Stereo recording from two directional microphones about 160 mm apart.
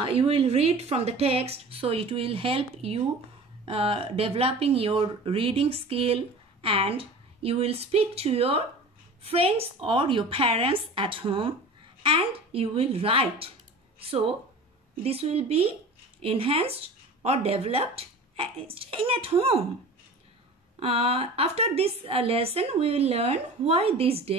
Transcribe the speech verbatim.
You will read from the text, so it will help you uh, developing your reading skill, and you will speak to your friends or your parents at home, and you will write. So this will be enhanced or developed uh, staying at home. Uh, after this uh, lesson, we will learn why this day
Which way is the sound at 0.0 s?
35° right (ahead or behind).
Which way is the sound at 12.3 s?
35° right (ahead or behind).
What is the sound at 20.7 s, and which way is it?
A woman's voice, 40° right (ahead or behind).